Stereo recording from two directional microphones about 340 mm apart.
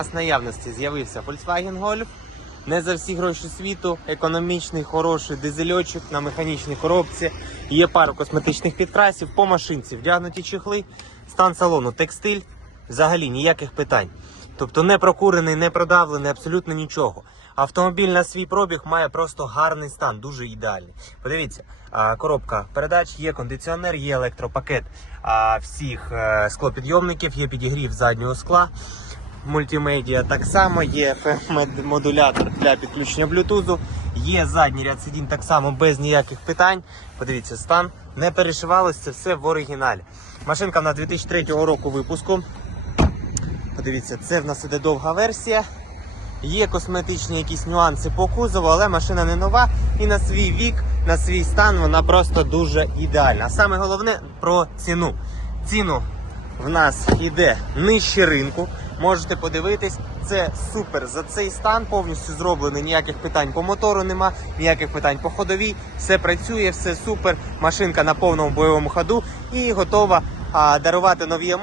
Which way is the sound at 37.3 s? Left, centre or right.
Centre.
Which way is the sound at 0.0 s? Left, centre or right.
Centre.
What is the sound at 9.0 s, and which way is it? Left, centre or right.
Speech, right.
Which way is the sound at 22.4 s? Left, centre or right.
Centre.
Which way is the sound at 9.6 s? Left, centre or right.
Centre.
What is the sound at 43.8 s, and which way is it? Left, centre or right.
Speech, centre.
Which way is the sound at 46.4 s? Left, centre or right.
Centre.